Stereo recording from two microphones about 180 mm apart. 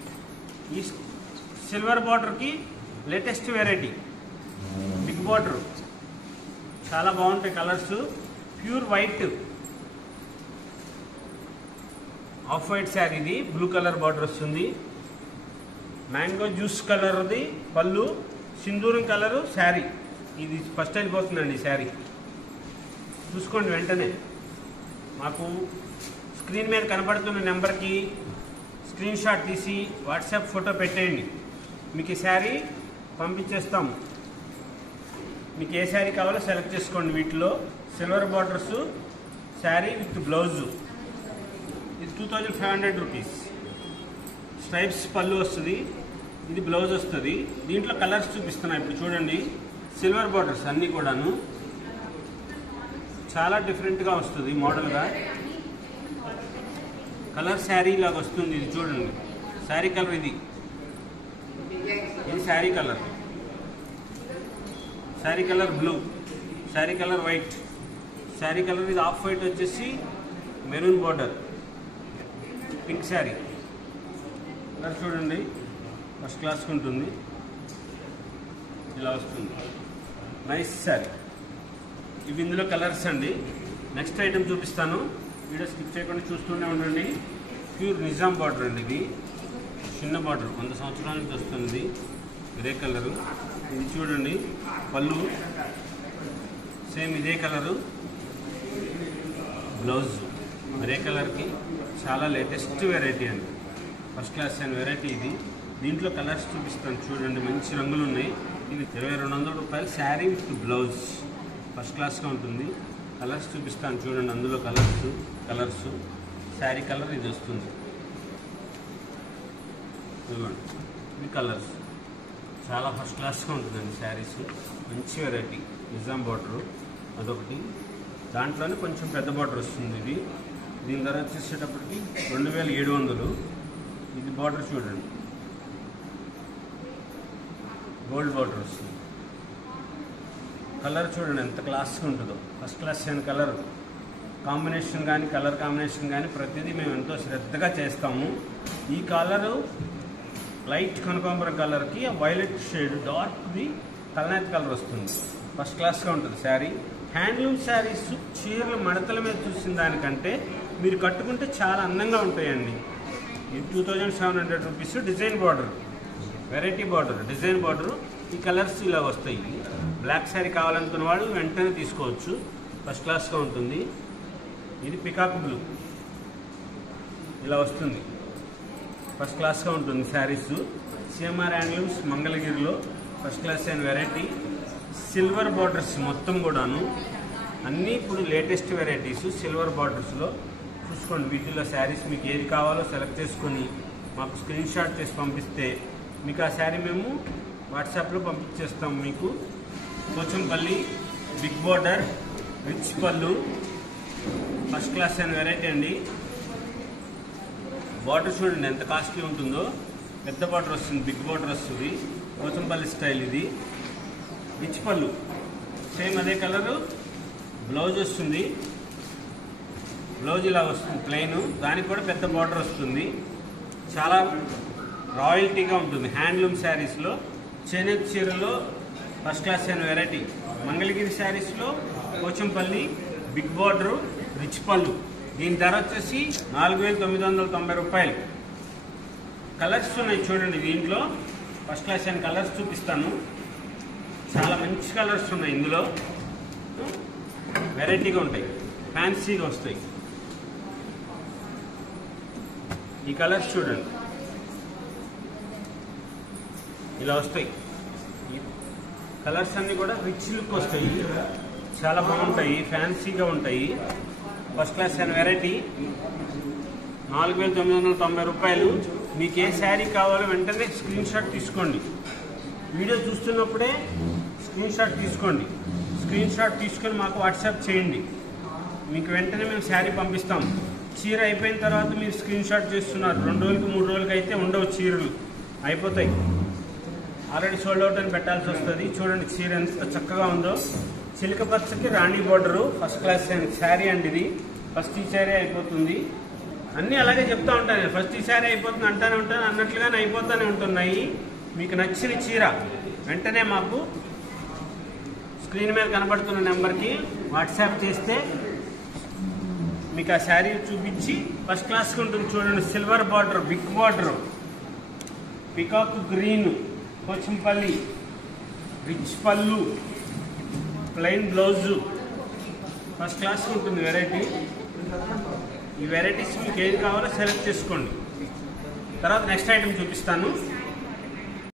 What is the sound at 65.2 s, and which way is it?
A man's voice, 5° left (ahead or behind).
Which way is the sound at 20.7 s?
Centre (ahead or behind).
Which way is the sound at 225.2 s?
Centre (ahead or behind).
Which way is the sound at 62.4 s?
10° left (ahead or behind).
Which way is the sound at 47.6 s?
5° right (ahead or behind).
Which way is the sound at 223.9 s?
5° right (ahead or behind).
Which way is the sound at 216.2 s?
5° right (ahead or behind).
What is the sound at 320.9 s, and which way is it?
A man's voice, centre (ahead or behind).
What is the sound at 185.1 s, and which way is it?
A man's voice, centre (ahead or behind).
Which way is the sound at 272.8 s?
20° left (ahead or behind).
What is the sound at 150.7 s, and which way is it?
A man's voice, 5° right (ahead or behind).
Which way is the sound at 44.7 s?
5° right (ahead or behind).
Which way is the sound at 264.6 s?
15° left (ahead or behind).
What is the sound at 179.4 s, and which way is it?
A man's voice, 10° right (ahead or behind).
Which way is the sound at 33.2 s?
10° left (ahead or behind).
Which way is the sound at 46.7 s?
5° right (ahead or behind).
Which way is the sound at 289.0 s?
10° right (ahead or behind).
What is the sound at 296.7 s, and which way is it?
A man's voice, 5° right (ahead or behind).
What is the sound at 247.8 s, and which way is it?
A man's voice, 5° right (ahead or behind).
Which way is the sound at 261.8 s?
10° left (ahead or behind).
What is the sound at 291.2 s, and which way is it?
A man's voice, 15° right (ahead or behind).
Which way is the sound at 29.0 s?
Centre (ahead or behind).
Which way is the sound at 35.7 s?
Centre (ahead or behind).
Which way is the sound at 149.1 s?
5° right (ahead or behind).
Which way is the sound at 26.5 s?
5° left (ahead or behind).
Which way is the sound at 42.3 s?
Centre (ahead or behind).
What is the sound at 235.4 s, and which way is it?
A man's voice, centre (ahead or behind).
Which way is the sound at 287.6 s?
Centre (ahead or behind).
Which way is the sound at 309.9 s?
Centre (ahead or behind).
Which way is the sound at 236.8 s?
5° right (ahead or behind).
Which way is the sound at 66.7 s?
5° left (ahead or behind).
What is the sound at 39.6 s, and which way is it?
A man's voice, centre (ahead or behind).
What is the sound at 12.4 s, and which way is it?
A man's voice, centre (ahead or behind).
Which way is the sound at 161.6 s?
Centre (ahead or behind).